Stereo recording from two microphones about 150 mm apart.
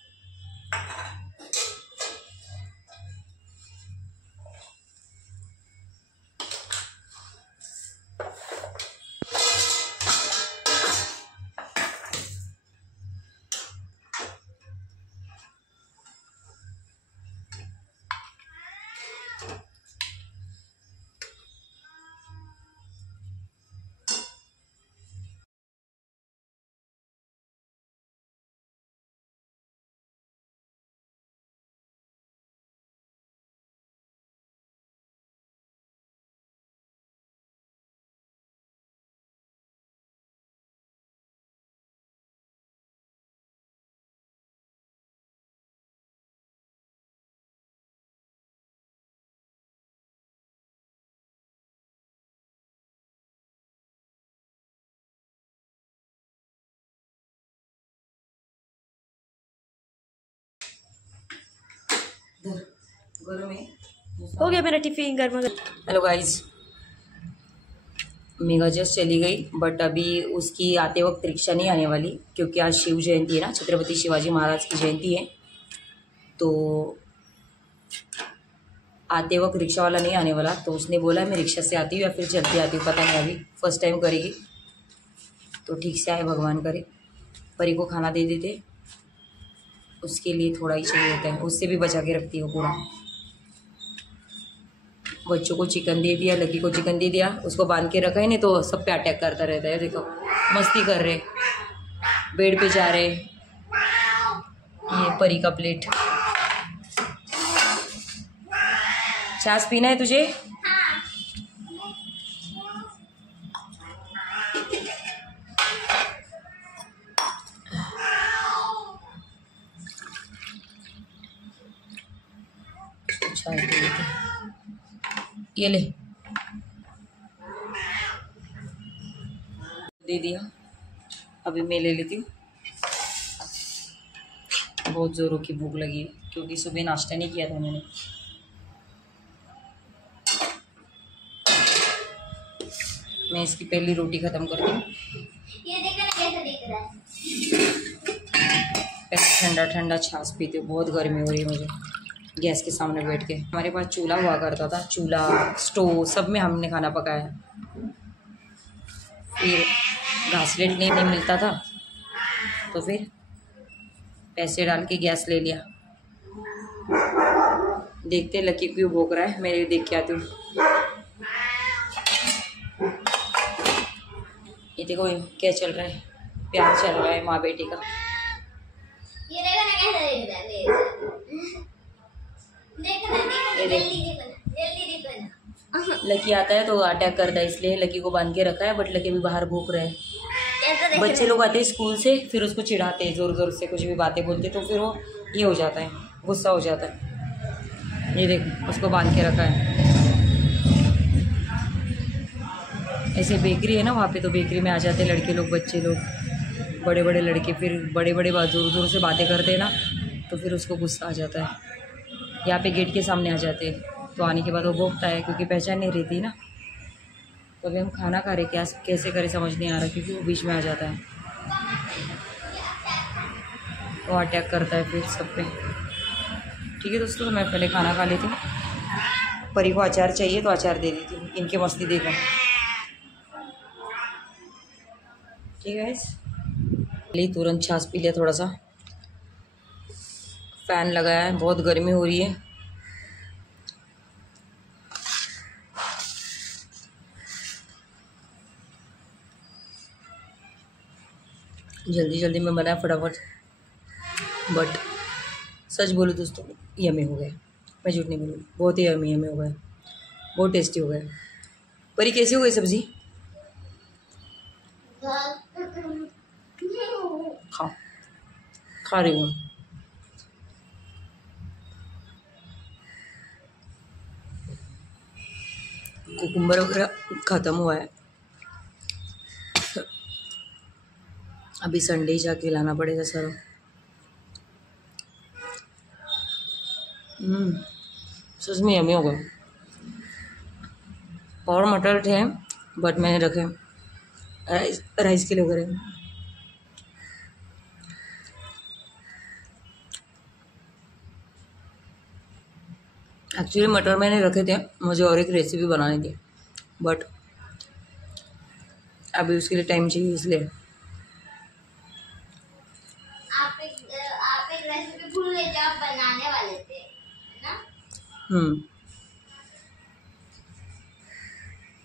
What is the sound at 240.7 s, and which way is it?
A woman's voice, centre (ahead or behind).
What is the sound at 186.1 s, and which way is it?
A woman's voice, 10° right (ahead or behind).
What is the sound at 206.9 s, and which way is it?
A man's voice, 5° left (ahead or behind).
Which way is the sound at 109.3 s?
15° left (ahead or behind).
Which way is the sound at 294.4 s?
Centre (ahead or behind).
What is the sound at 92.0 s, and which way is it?
Speech, 5° right (ahead or behind).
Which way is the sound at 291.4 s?
5° left (ahead or behind).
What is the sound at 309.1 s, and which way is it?
A man's voice, 5° right (ahead or behind).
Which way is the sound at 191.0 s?
15° right (ahead or behind).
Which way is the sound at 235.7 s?
10° right (ahead or behind).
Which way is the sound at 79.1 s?
5° right (ahead or behind).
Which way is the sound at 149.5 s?
Centre (ahead or behind).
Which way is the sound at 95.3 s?
5° right (ahead or behind).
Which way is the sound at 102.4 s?
5° left (ahead or behind).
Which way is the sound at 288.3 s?
5° right (ahead or behind).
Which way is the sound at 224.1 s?
15° left (ahead or behind).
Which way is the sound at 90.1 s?
5° right (ahead or behind).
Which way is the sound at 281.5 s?
5° right (ahead or behind).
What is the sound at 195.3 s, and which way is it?
A woman's voice, 10° right (ahead or behind).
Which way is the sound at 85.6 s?
5° right (ahead or behind).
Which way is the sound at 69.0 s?
5° left (ahead or behind).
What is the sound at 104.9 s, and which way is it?
Speech, centre (ahead or behind).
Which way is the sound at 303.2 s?
5° right (ahead or behind).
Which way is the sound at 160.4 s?
Centre (ahead or behind).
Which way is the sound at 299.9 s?
5° right (ahead or behind).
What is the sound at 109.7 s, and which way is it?
A woman's voice, 10° left (ahead or behind).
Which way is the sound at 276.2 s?
5° left (ahead or behind).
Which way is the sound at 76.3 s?
5° left (ahead or behind).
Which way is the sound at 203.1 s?
Centre (ahead or behind).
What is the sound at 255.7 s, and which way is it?
A woman's voice, 5° right (ahead or behind).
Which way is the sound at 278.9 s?
Centre (ahead or behind).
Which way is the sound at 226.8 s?
5° left (ahead or behind).